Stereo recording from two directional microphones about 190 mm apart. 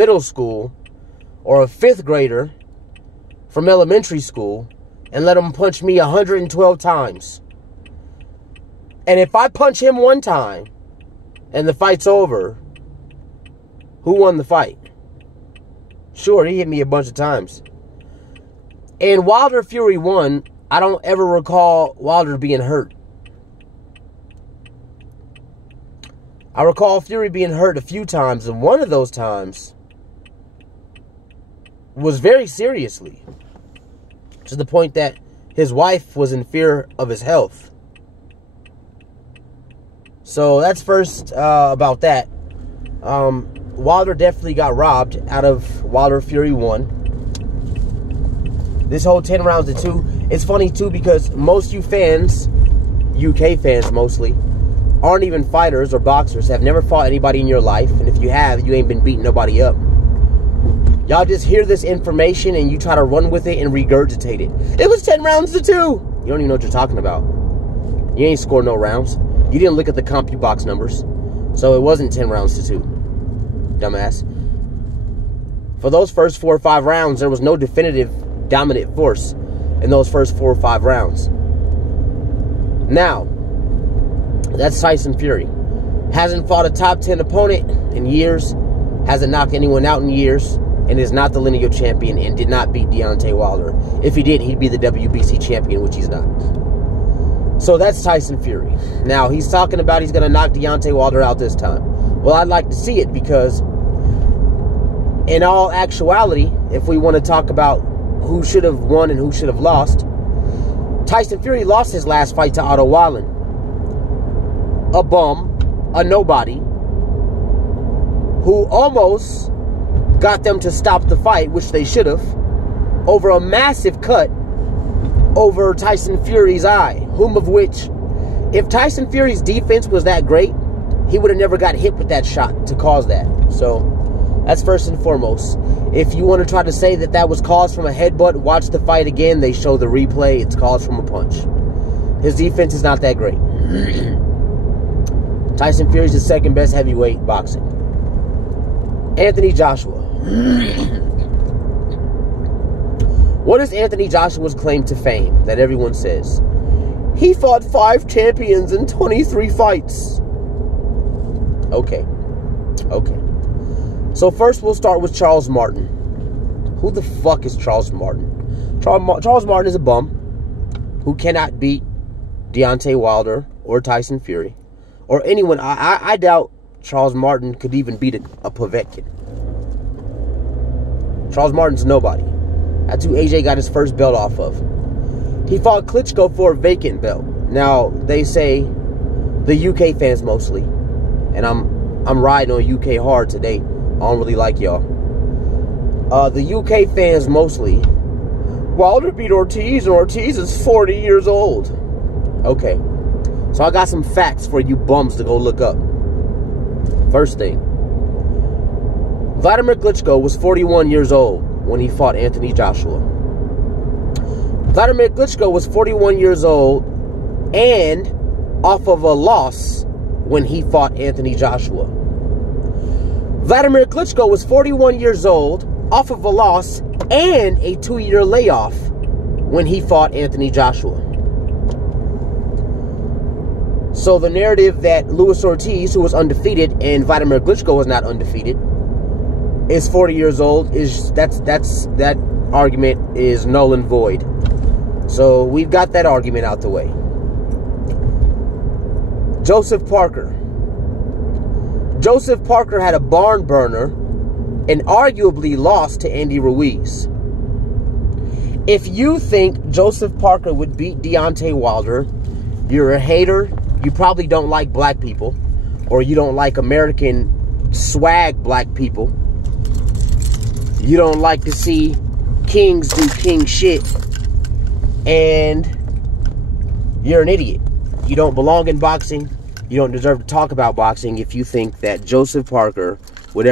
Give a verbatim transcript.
middle school or a fifth grader from elementary school and let him punch me one hundred twelve times. And if I punch him one time and the fight's over, who won the fight? Sure, he hit me a bunch of times. And Wilder Fury won. I don't ever recall Wilder being hurt. I recall Fury being hurt a few times, and one of those times was very seriously, to the point that his wife was in fear of his health. So that's first uh, about that. Um, Wilder definitely got robbed out of Wilder Fury one. This whole ten rounds to two. It's funny too because most you fans, U K fans mostly, aren't even fighters or boxers, have never fought anybody in your life. And if you have, you ain't been beating nobody up. Y'all just hear this information and you try to run with it and regurgitate it. It was ten rounds to two. You don't even know what you're talking about. You ain't scored no rounds. You didn't look at the CompuBox numbers. So it wasn't ten rounds to two. Dumbass. For those first four or five rounds, there was no definitive dominant force in those first four or five rounds. Now, that's Tyson Fury. Hasn't fought a top ten opponent in years. Hasn't knocked anyone out in years. And is not the lineal champion and did not beat Deontay Wilder. If he did, he'd be the W B C champion, which he's not. So that's Tyson Fury. Now, he's talking about he's going to knock Deontay Wilder out this time. Well, I'd like to see it because in all actuality, if we want to talk about who should have won and who should have lost, Tyson Fury lost his last fight to Otto Wallin. A bum, a nobody, who almost got them to stop the fight, which they should have, over a massive cut over Tyson Fury's eye, whom of which, if Tyson Fury's defense was that great, he would have never got hit with that shot to cause that. So that's first and foremost. If you want to try to say that that was caused from a headbutt, watch the fight again. They show the replay. It's caused from a punch. His defense is not that great. Tyson Fury's the second best heavyweight boxing. Anthony Joshua. What is Anthony Joshua's claim to fame that everyone says? He fought five champions in twenty-three fights. Okay. Okay. So first we'll start with Charles Martin. Who the fuck is Charles Martin? Charles Martin is a bum who cannot beat Deontay Wilder or Tyson Fury or anyone. I, I, I doubt Charles Martin could even beat a, a Povetkin. Charles Martin's nobody. That's who A J got his first belt off of. He fought Klitschko for a vacant belt. Now, they say, the U K fans mostly, and I'm I'm riding on U K hard today. I don't really like y'all. Uh, the U K fans mostly, Wilder beat Ortiz, and Ortiz is forty years old. Okay. So I got some facts for you bums to go look up. First thing. Vladimir Klitschko was forty-one years old when he fought Anthony Joshua. Vladimir Klitschko was forty-one years old and off of a loss when he fought Anthony Joshua. Vladimir Klitschko was forty-one years old off of a loss and a two-year layoff when he fought Anthony Joshua. So the narrative that Luis Ortiz, who was undefeated, and Vladimir Klitschko was not undefeated, is forty years old, is that's that's that argument is null and void. So we've got that argument out the way. Joseph Parker. Joseph Parker had a barn burner and arguably lost to Andy Ruiz. If you think Joseph Parker would beat Deontay Wilder, you're a hater. You probably don't like black people, or you don't like American swag black people. You don't like to see kings do king shit, and you're an idiot. You don't belong in boxing. You don't deserve to talk about boxing if you think that Joseph Parker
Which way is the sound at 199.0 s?
15° left (ahead or behind).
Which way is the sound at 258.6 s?
20° left (ahead or behind).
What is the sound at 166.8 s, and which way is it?
Speech, 15° left (ahead or behind).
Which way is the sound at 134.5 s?
20° left (ahead or behind).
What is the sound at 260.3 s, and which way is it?
Speech, 15° left (ahead or behind).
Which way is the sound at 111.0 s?
15° left (ahead or behind).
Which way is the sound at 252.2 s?
15° left (ahead or behind).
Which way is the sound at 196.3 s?
20° left (ahead or behind).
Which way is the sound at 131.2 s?
15° left (ahead or behind).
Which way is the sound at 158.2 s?
15° left (ahead or behind).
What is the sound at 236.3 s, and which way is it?
Speech, 15° left (ahead or behind).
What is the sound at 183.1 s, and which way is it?
Speech, 15° left (ahead or behind).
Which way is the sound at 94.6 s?
15° left (ahead or behind).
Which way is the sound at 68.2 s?
15° left (ahead or behind).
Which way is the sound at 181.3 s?
15° left (ahead or behind).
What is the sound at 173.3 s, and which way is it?
Speech, 15° left (ahead or behind).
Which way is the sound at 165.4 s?
20° left (ahead or behind).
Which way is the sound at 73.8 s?
20° left (ahead or behind).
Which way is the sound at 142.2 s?
15° left (ahead or behind).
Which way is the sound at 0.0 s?
15° left (ahead or behind).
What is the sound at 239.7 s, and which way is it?
Speech, 15° left (ahead or behind).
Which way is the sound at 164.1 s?
20° left (ahead or behind).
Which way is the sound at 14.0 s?
15° left (ahead or behind).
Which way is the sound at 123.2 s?
15° left (ahead or behind).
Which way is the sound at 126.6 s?
15° left (ahead or behind).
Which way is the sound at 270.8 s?
20° left (ahead or behind).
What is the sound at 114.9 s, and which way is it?
Speech, 15° left (ahead or behind).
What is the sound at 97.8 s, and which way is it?
Speech, 15° left (ahead or behind).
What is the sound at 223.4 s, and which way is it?
Speech, 15° left (ahead or behind).